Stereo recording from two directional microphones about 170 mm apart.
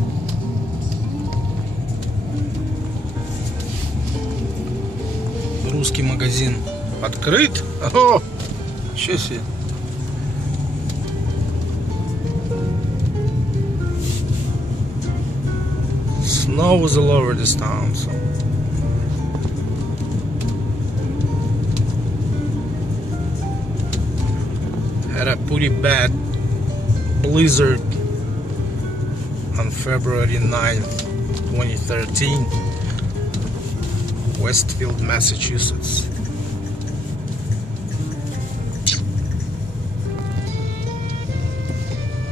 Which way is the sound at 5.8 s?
Centre (ahead or behind).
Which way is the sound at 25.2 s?
10° left (ahead or behind).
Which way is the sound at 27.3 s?
15° left (ahead or behind).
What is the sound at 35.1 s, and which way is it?
A man's voice, 30° left (ahead or behind).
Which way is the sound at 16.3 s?
15° left (ahead or behind).